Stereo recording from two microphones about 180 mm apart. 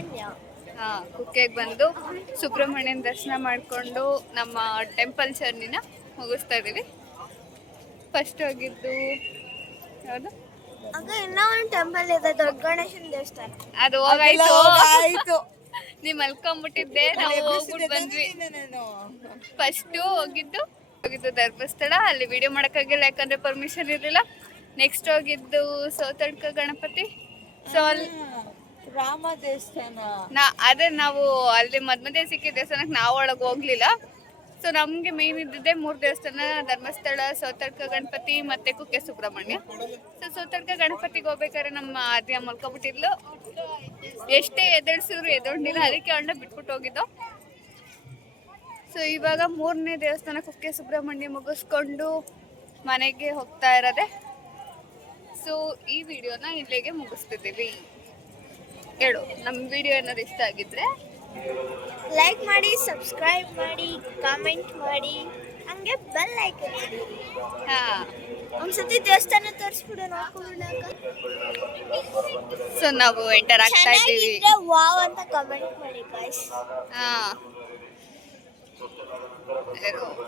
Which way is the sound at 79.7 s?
Centre (ahead or behind).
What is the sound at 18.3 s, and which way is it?
A man's voice, 45° left (ahead or behind).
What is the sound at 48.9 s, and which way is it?
Speech, centre (ahead or behind).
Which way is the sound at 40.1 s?
5° left (ahead or behind).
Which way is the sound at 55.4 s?
5° left (ahead or behind).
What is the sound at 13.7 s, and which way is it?
Speech, centre (ahead or behind).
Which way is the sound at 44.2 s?
5° left (ahead or behind).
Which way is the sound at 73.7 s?
35° right (ahead or behind).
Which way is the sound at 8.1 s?
Centre (ahead or behind).